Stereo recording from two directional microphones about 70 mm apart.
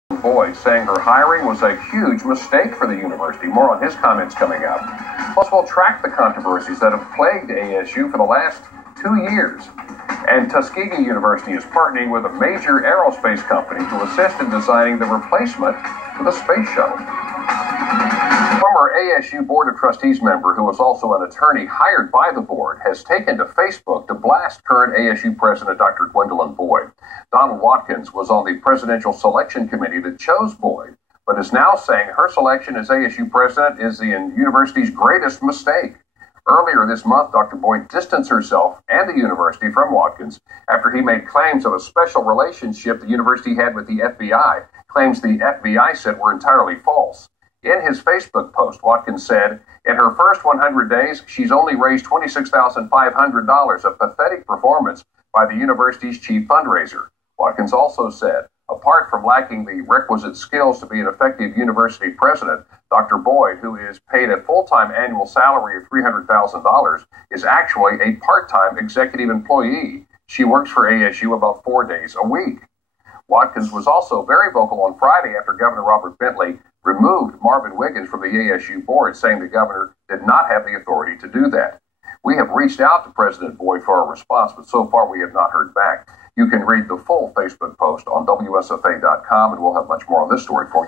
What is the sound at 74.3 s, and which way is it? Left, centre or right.
Speech, centre.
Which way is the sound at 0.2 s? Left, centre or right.
Left.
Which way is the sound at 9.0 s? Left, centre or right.
Left.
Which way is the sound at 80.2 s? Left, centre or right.
Centre.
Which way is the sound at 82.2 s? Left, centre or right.
Centre.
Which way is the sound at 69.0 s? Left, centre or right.
Right.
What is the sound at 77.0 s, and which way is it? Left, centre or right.
Speech, centre.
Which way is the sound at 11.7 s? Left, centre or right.
Centre.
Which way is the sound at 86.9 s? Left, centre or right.
Centre.